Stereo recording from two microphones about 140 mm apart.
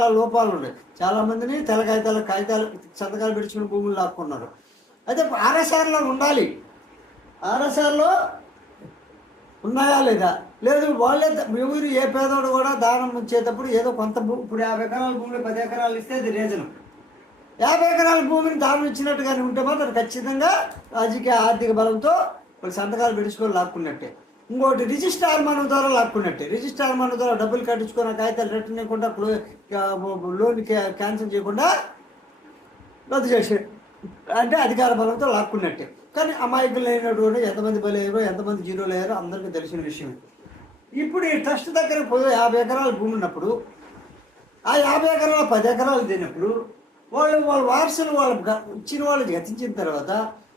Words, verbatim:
లోపాలు ఉన్నాయి. చాలా మందిని తెల్ల కాగితాలు కాగితాలు సంతకాలు పెట్టుకుని భూములు లాక్కున్నారు. అయితే ఆర్ఎస్ఆర్లో ఉండాలి. ఆర్ఎస్ఆర్లో ఉన్నాయా లేదా? లేదు. వాళ్ళే మీరు ఏ పేదోడు కూడా దానం ఇచ్చేటప్పుడు ఏదో కొంత భూ ఇప్పుడు యాభై ఎకరాల భూమిని పది ఎకరాలు ఇస్తే అది రీజన్. యాభై ఎకరాల భూమిని దానం ఇచ్చినట్టుగానే ఉంటే మాత్రం ఖచ్చితంగా రాజకీయ ఆర్థిక బలంతో వాళ్ళు సంతకాలు పెట్టుకొని లాక్కున్నట్టే. ఇంకోటి రిజిస్ట్రార్ మన ద్వారా లాక్కున్నట్టే. రిజిస్ట్రార్ మన ద్వారా డబ్బులు కట్టించుకున్న కాగితాలు రిటర్న్ చేయకుండా లోన్ క్యాన్సిల్ చేయకుండా రద్దు చేసే అంటే అధికార బలంతో లాక్కున్నట్టే. కానీ అమాయకులు అయినటువంటి ఎంతమంది బలయ్యారో ఎంతమంది జీరోలు అయ్యారో అందరికీ తెలిసిన విషయం. ఇప్పుడు ఈ ట్రస్ట్ దగ్గర పోయి యాభై ఎకరాల భూమి ఉన్నప్పుడు ఆ యాభై ఎకరాల పది ఎకరాలు తిన్నప్పుడు వాళ్ళు వాళ్ళ వారసులు వాళ్ళు ఇచ్చిన వాళ్ళు గతించిన తర్వాత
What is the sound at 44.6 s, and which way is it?
A man's voice, 25° left (ahead or behind).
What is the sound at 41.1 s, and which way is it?
A man's voice, 15° left (ahead or behind).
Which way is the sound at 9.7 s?
25° left (ahead or behind).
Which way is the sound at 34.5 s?
25° left (ahead or behind).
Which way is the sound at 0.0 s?
25° left (ahead or behind).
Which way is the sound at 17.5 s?
25° left (ahead or behind).